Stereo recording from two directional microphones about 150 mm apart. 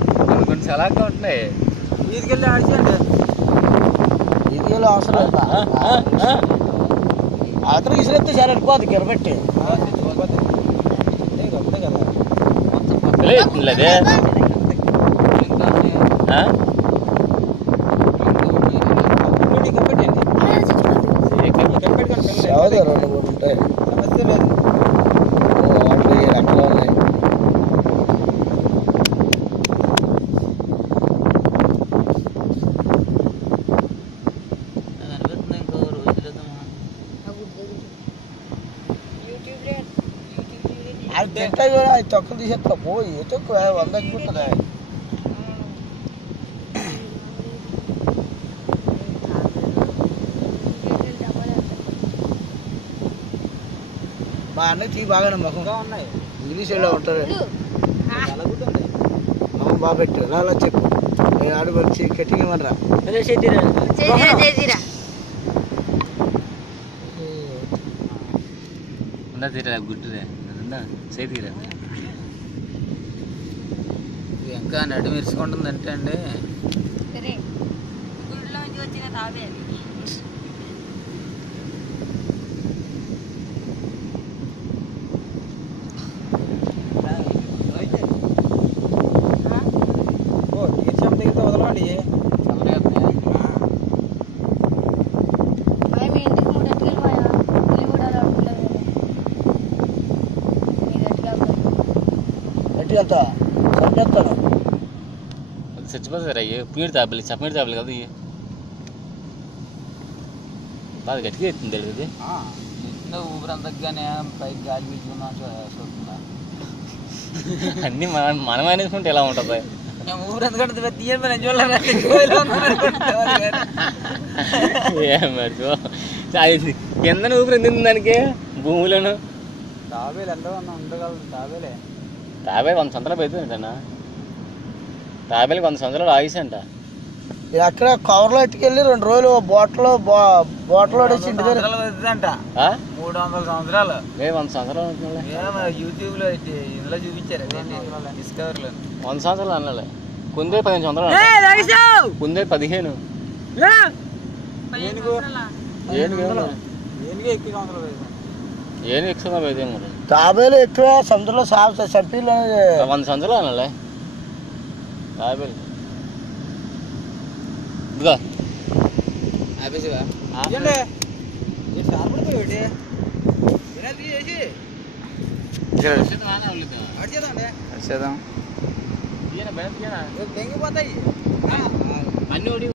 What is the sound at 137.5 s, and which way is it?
Speech, 40° right (ahead or behind).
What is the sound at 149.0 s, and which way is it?
Speech, 15° right (ahead or behind).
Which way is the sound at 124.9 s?
15° right (ahead or behind).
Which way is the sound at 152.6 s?
55° right (ahead or behind).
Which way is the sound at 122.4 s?
15° left (ahead or behind).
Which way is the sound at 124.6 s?
5° left (ahead or behind).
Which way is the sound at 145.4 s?
10° left (ahead or behind).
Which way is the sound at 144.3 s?
10° right (ahead or behind).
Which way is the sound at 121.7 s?
10° right (ahead or behind).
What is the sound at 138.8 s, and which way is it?
Speech, 35° right (ahead or behind).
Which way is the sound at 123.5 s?
15° right (ahead or behind).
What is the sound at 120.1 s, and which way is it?
Speech, 15° left (ahead or behind).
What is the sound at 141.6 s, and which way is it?
Speech, 15° left (ahead or behind).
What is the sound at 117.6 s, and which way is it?
Speech, 10° right (ahead or behind).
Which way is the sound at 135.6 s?
5° right (ahead or behind).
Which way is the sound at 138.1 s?
55° right (ahead or behind).